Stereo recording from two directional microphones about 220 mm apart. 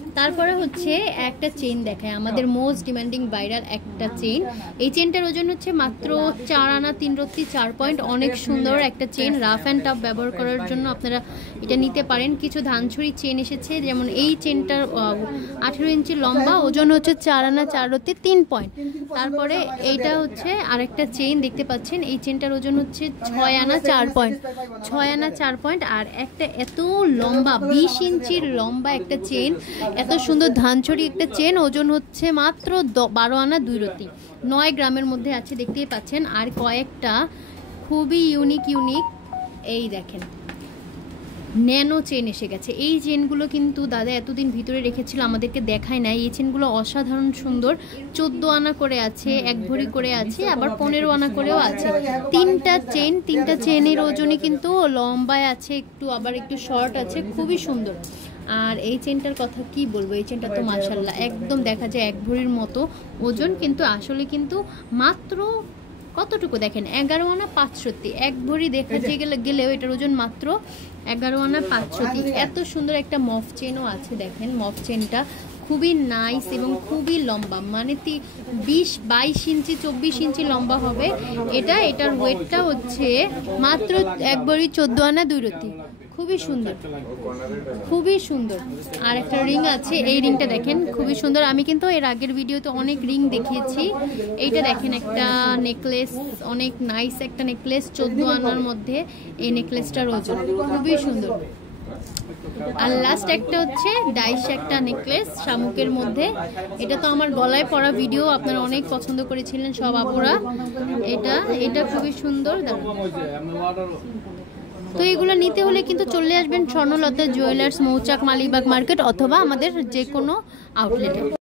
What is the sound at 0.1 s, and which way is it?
A woman's voice, 35° left (ahead or behind).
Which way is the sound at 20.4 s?
45° left (ahead or behind).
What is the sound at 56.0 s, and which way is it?
A woman's voice, 35° left (ahead or behind).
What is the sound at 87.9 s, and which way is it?
A woman's voice, 30° left (ahead or behind).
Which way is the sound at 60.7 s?
35° left (ahead or behind).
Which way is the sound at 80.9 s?
40° left (ahead or behind).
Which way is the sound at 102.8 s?
35° left (ahead or behind).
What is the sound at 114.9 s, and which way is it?
A woman's voice, 40° left (ahead or behind).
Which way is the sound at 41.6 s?
40° left (ahead or behind).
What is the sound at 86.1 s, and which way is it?
A woman's voice, 30° left (ahead or behind).